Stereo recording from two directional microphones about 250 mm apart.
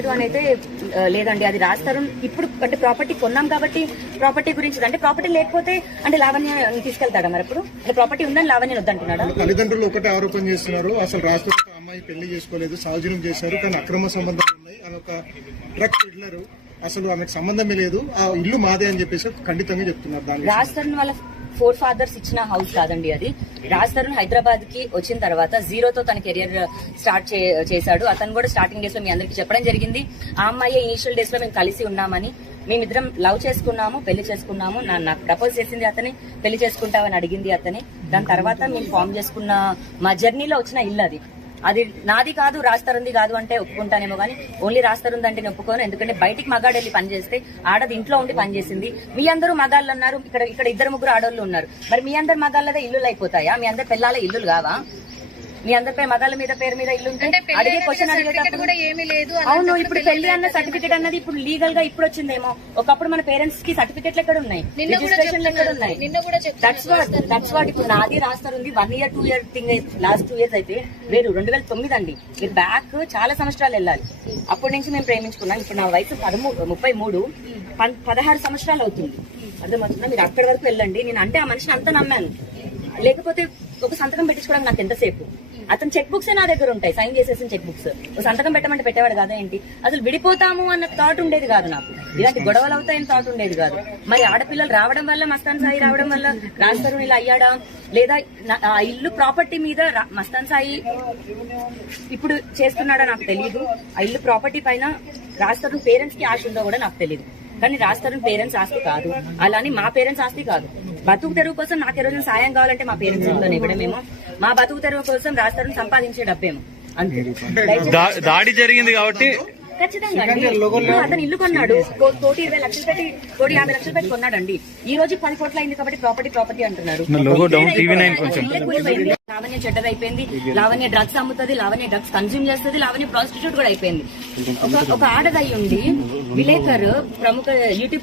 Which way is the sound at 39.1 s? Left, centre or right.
Centre.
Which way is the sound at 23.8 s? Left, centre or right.
Centre.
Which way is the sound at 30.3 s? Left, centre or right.
Centre.